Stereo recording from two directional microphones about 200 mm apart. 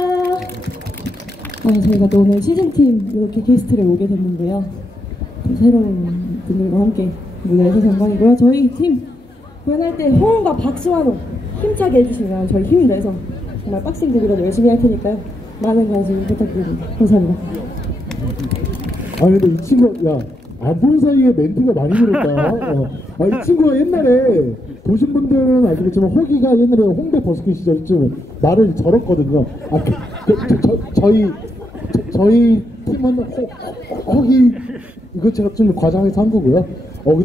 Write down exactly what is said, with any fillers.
네, 저희가 또 오늘 시즌팀 이렇게 게스트를 오게 됐는데요. 또 새로운 분들과 함께 무대에서 영광이고요. 저희 팀 공연할 때 호응과 박수와로 힘차게 해주시면 저희 힘이 내서 정말 박싱들이라도 열심히 할 테니까요. 많은 관심 부탁드립니다. 감사합니다. 아 근데 이 친구 야 안 본 사이에 멘트가 많이 늘었다. 어. 아, 이 친구가 옛날에 보신 분들은 아시겠지만 호기가 옛날에 홍대 버스킹 시절쯤 말을 저렀거든요. 아 그, 그, 저, 저, 저희 저, 저희 팀은 호, 호기 이거 제가 좀 과장해서 한 거고요. 어,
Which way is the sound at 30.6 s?
15° left (ahead or behind).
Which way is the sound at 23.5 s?
15° left (ahead or behind).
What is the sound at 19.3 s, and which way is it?
A man's voice, 15° left (ahead or behind).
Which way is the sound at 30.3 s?
Centre (ahead or behind).